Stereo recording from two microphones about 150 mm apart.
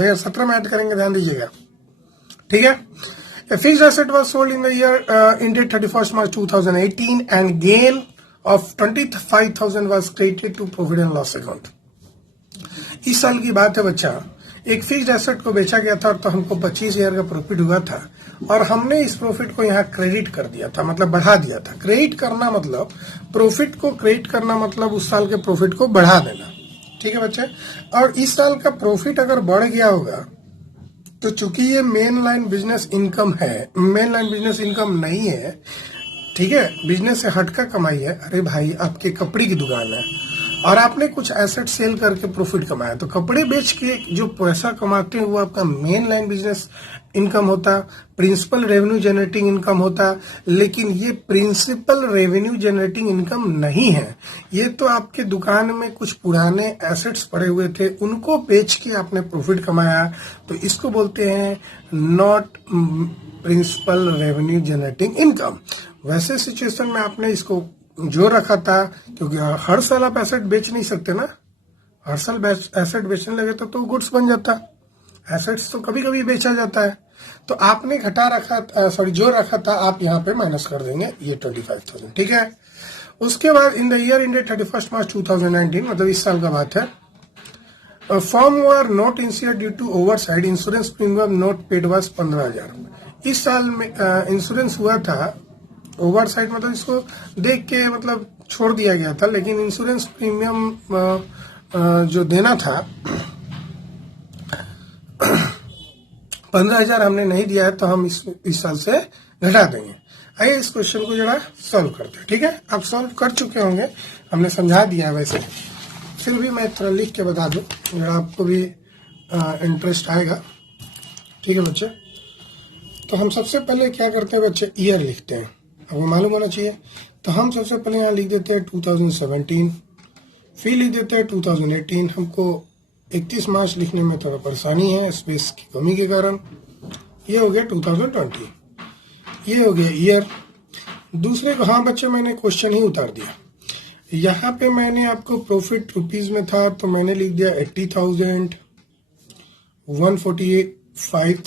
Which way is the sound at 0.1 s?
20° right (ahead or behind).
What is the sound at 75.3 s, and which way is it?
Speech, 15° right (ahead or behind).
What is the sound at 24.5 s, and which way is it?
Speech, centre (ahead or behind).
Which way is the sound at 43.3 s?
20° right (ahead or behind).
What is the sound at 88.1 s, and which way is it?
Speech, 25° right (ahead or behind).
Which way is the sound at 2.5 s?
20° right (ahead or behind).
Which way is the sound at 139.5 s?
55° right (ahead or behind).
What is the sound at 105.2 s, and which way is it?
Cough, 25° right (ahead or behind).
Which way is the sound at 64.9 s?
25° right (ahead or behind).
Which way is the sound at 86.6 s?
25° right (ahead or behind).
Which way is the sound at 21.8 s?
25° right (ahead or behind).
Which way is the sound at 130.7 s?
55° right (ahead or behind).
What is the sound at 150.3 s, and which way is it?
Speech, 55° right (ahead or behind).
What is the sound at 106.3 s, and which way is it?
Speech, 20° right (ahead or behind).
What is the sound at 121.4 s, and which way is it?
Speech, 35° right (ahead or behind).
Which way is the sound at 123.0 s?
50° right (ahead or behind).